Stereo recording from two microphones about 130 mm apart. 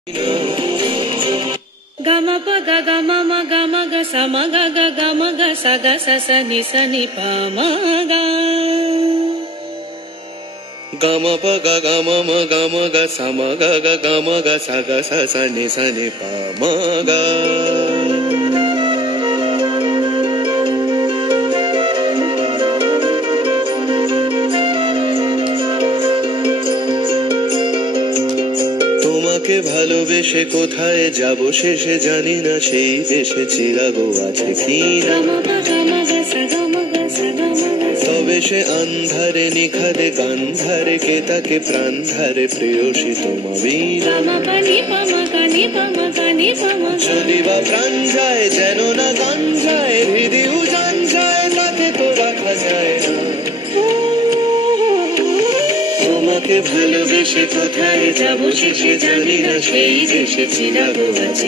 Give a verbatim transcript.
Gama pa ga gama ma gama ga sa ma ga ga gama ga sa ga sa sa ni sa ni pa ma ga. Gama pa ga gama ma gama ga sa ma ga ga gama ga sa ga sa sa ni sa ni pa ma ga. তোমাকে ভালোবেসে কোথায় যাব শেষে জানি না সেই দেশে চিরাগো আছে কিনা তবে সে আন্ধারে নিখাদে গান্ধারে কে তাকে প্রাণ ধারে প্রেয়সী তোমা বিনা যদি বা প্রাণ যায় যেন না গান যায় হৃদয় উজান যায় তাকে তো রাখা যায় না তোমাকে ভালোবেসে কোথায় যাব শেষে জানি না সেই দেশে চিরাগো আছে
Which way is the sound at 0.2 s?
40° right (ahead or behind).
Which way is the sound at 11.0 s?
45° right (ahead or behind).